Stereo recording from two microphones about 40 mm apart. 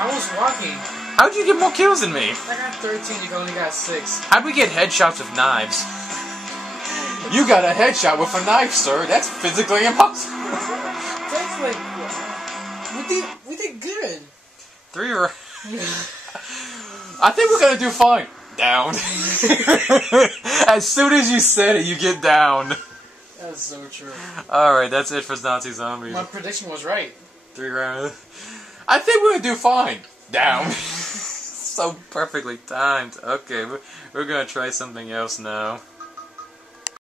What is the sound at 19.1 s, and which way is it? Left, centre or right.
Speech, right.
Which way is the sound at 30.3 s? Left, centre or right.
Right.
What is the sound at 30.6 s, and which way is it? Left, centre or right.
Speech, centre.